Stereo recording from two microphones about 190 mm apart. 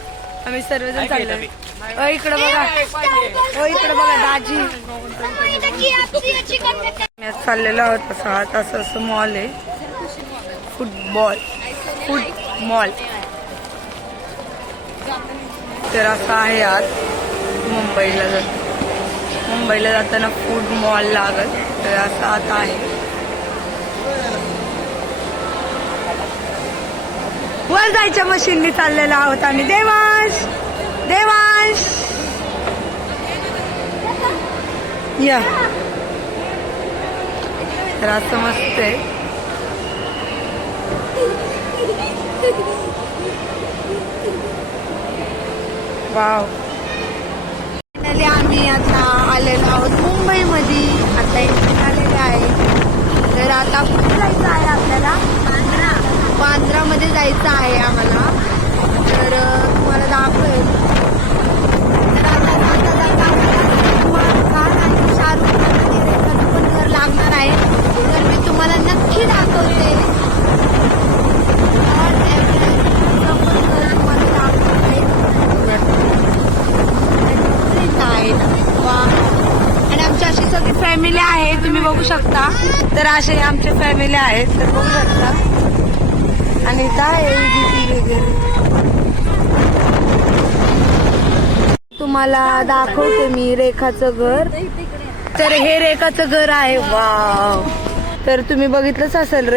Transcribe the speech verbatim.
आम्ही सर्वजण चाललोय. इकडे बघा, इकडे बघा दाजी. चाललेलो आहोत तसं आता असं असं मॉल आहे, फुटबॉल फुट मॉल. तर असं आहे आज मुंबईला जात मुंबईला जाताना फूड मॉल लागत, तर असं आता आहे. वर जायच्या मशीननी चाललेला आहोत आम्ही. देवांश देवांश या. तर असं मस्त आहे. वाव. फायनली आम्ही आता आलेलो आहोत मुंबईमध्ये. आता इथे आलेले आहे. तर आता कुठे जायचं आहे आपल्याला? बांद्रा. बांद्रामध्ये जायचं आहे आम्हाला. तर तुम्हाला दाखवेल. तर आता जाता जाता शाहरुख खान पण घर लागणार आहे, तर मी तुम्हाला नक्की दाखवते. आणि आमची अशी सगळी फॅमिली आहे, तुम्ही बघू शकता. तर असे आमची फॅमिली आहेत, तर बघू शकता. आणि काय वगैरे तुम्हाला दाखवते मी रेखाचं घर. तर हे रेखाचं घर आहे. वाव. तर तुम्ही बघितलंच असेल.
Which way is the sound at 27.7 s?
5° left (ahead or behind).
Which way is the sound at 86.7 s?
15° left (ahead or behind).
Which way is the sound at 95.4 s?
10° left (ahead or behind).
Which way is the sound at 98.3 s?
15° right (ahead or behind).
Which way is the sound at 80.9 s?
Centre (ahead or behind).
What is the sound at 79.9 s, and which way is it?
Vehicle, centre (ahead or behind).